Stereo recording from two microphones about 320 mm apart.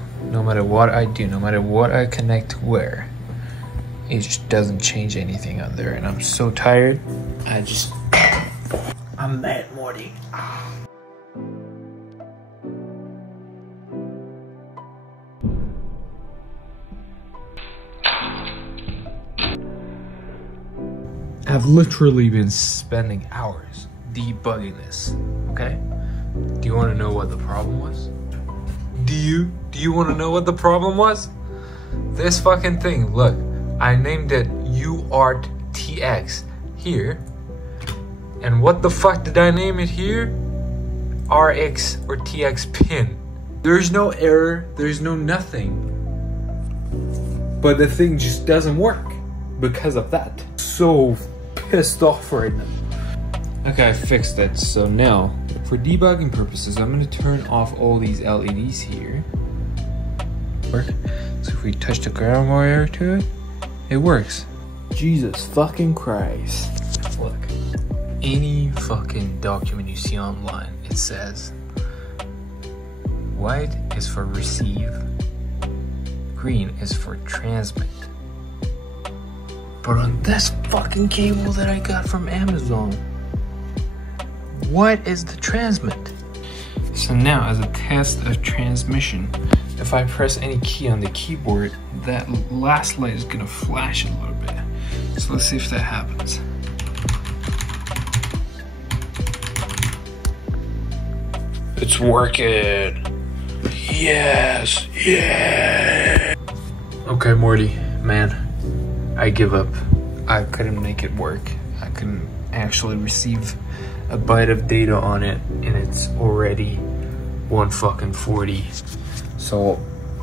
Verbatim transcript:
No matter what I do, no matter what I connect where, it just doesn't change anything on there. And I'm so tired. I just, I'm mad, Morty. I've literally been spending hours debugging this, okay? Do you want to know what the problem was? Do you? Do you want to know what the problem was? This fucking thing, look, I named it U A R T T X here. And what the fuck did I name it here? R X or T X pin. There's no error, there's no nothing. But the thing just doesn't work because of that. So pissed off right now. Okay, I fixed it. So now, for debugging purposes, I'm gonna turn off all these L E Ds here. Work. So if we touch the ground wire to it, it works. Jesus fucking Christ. Look, any fucking document you see online, it says white is for receive, green is for transmit. But on this fucking cable that I got from Amazon, what is the transmit? So now, as a test of transmission, if I press any key on the keyboard, that last light is gonna flash a little bit. So let's see if that happens. It's working. Yes, yeah. Okay, Morty, man, I give up. I couldn't make it work. I couldn't actually receive a byte of data on it, and it's already one fucking forty. So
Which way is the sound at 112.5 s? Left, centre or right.
Centre.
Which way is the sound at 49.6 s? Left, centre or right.
Centre.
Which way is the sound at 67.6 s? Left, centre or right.
Centre.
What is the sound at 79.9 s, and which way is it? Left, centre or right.
Speech, centre.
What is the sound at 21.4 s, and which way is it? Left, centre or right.
Speech, centre.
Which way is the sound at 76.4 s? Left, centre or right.
Centre.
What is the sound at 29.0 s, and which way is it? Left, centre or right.
Speech, centre.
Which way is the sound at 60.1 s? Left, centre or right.
Centre.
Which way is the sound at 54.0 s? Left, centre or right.
Centre.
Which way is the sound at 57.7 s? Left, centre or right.
Right.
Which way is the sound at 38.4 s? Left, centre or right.
Centre.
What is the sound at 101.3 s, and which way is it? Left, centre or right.
Speech, centre.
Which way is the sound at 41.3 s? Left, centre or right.
Centre.